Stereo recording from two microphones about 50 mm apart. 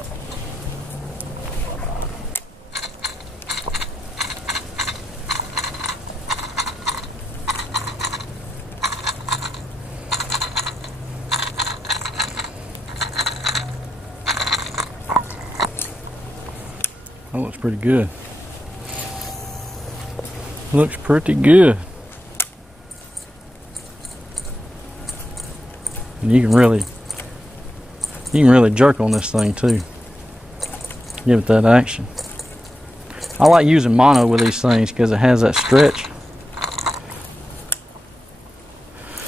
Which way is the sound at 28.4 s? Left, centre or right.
Centre.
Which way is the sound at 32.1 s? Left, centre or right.
Centre.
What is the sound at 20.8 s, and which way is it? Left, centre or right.
Speech, right.